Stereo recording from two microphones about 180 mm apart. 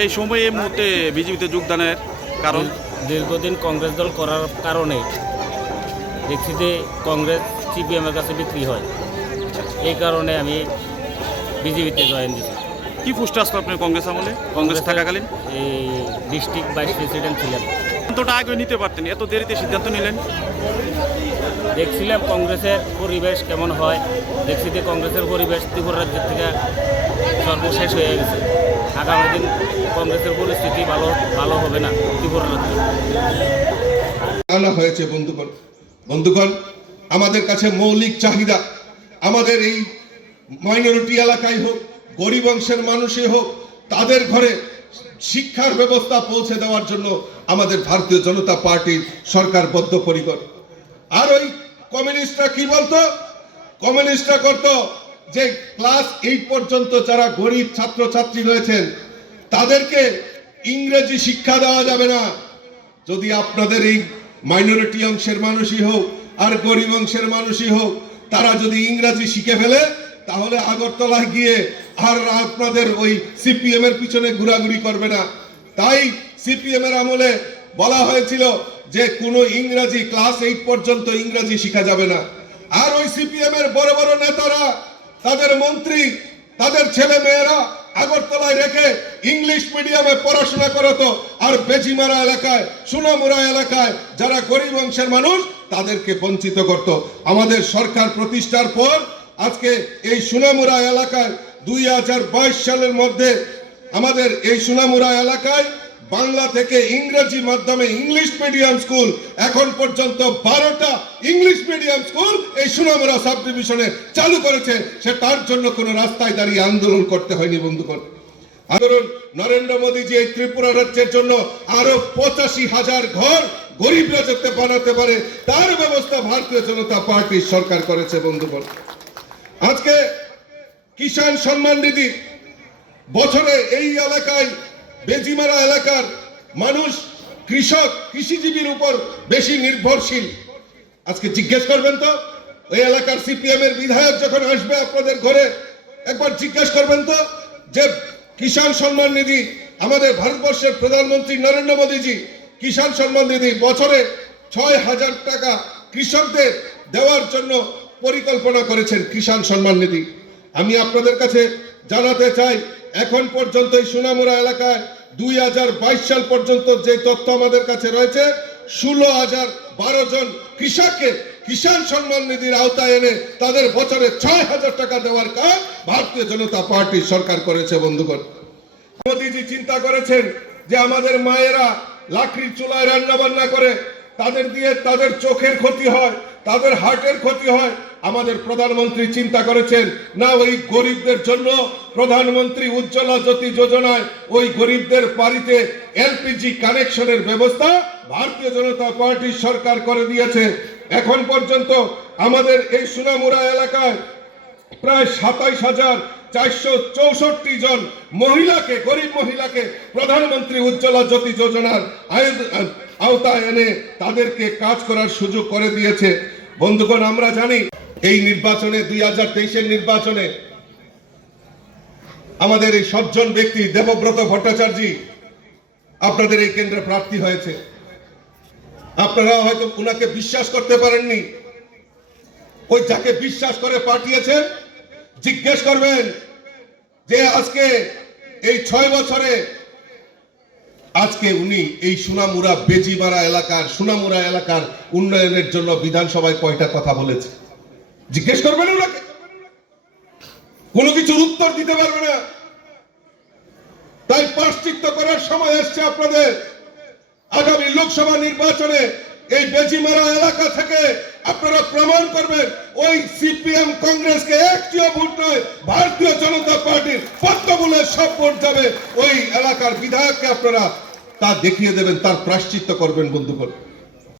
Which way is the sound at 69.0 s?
50° right (ahead or behind).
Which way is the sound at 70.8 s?
55° right (ahead or behind).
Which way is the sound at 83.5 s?
50° right (ahead or behind).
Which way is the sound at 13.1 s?
Centre (ahead or behind).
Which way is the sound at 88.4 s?
55° right (ahead or behind).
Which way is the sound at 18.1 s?
Centre (ahead or behind).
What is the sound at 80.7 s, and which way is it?
A man's voice, 50° right (ahead or behind).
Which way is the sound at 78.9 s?
55° right (ahead or behind).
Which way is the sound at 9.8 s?
Centre (ahead or behind).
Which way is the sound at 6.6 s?
Centre (ahead or behind).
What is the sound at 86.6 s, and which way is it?
A man's voice, 55° right (ahead or behind).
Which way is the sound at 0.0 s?
Centre (ahead or behind).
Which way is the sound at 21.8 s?
Centre (ahead or behind).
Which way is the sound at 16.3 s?
Centre (ahead or behind).